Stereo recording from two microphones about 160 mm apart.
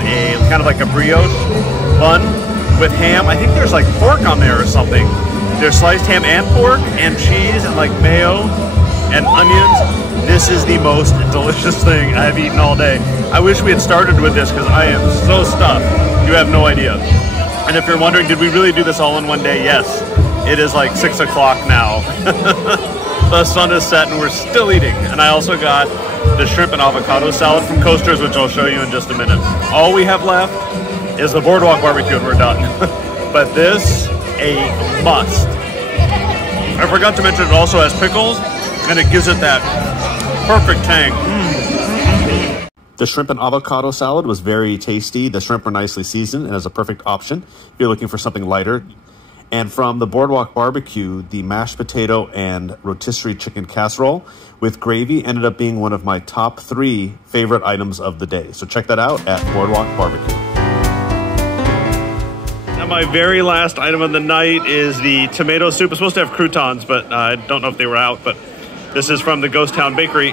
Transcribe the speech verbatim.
a kind of like a brioche bun with ham. I think there's like pork on there or something. There's sliced ham and pork and cheese and like mayo and onions. This is the most delicious thing I've eaten all day. I wish we had started with this because I am so stuffed. You have no idea. And if you're wondering, did we really do this all in one day? Yes. It is like six o'clock now. The sun is set and we're still eating. And I also got the shrimp and avocado salad from Coasters, which I'll show you in just a minute. All we have left is the Boardwalk barbecue and we're done. But this, a must. I forgot to mention it also has pickles and it gives it that perfect tang. Mm. The shrimp and avocado salad was very tasty. The shrimp were nicely seasoned and is a perfect option if you're looking for something lighter. And from the Boardwalk barbecue, the mashed potato and rotisserie chicken casserole with gravy ended up being one of my top three favorite items of the day. So check that out at Boardwalk Barbecue. Now my very last item of the night is the tomato soup. It's supposed to have croutons, but uh, I don't know if they were out, but this is from the Ghost Town Bakery.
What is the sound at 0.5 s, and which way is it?
Speech, 10° left (ahead or behind).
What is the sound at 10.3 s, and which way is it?
Speech, 15° left (ahead or behind).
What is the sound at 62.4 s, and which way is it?
Speech, 5° right (ahead or behind).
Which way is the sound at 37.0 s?
10° left (ahead or behind).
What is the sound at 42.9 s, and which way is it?
A man's voice, 30° left (ahead or behind).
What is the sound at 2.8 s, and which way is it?
Speech, 10° left (ahead or behind).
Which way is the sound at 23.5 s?
5° left (ahead or behind).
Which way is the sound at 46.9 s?
30° left (ahead or behind).